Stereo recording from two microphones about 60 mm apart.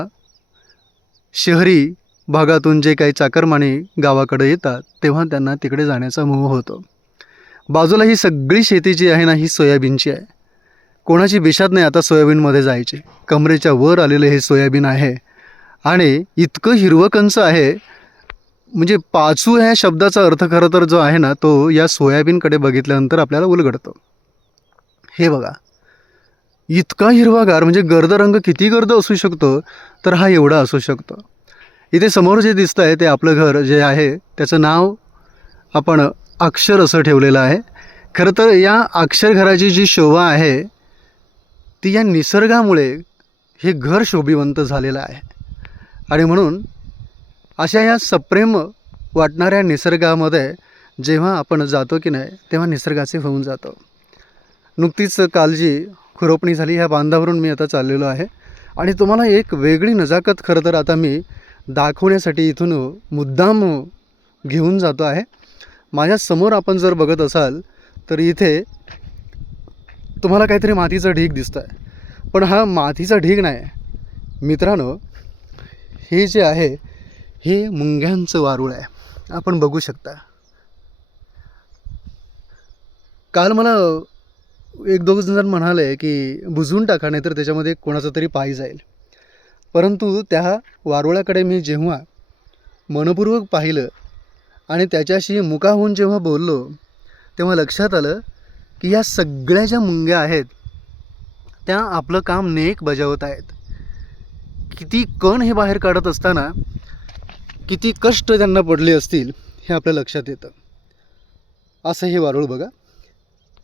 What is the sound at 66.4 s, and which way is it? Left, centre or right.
Speech, right.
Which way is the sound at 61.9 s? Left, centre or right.
Right.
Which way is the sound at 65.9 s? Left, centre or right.
Right.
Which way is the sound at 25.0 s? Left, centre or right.
Centre.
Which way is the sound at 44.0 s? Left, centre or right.
Right.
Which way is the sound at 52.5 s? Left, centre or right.
Right.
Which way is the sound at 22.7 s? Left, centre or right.
Centre.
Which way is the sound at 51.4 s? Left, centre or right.
Centre.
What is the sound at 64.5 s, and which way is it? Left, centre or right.
Speech, right.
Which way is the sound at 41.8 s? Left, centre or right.
Centre.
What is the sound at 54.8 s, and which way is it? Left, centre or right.
Speech, right.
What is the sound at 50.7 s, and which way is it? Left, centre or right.
Speech, centre.